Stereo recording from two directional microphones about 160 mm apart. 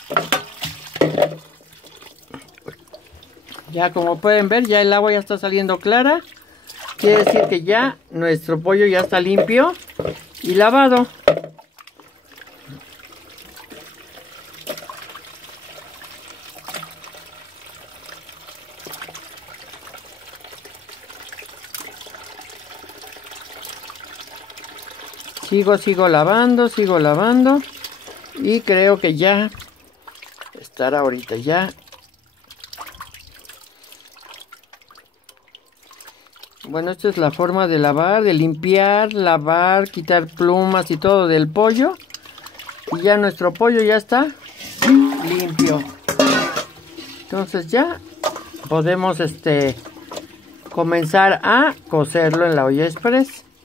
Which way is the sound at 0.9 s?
30° right (ahead or behind).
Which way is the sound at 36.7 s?
30° left (ahead or behind).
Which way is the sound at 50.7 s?
Centre (ahead or behind).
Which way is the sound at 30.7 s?
25° left (ahead or behind).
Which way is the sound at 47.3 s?
20° left (ahead or behind).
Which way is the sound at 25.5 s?
30° left (ahead or behind).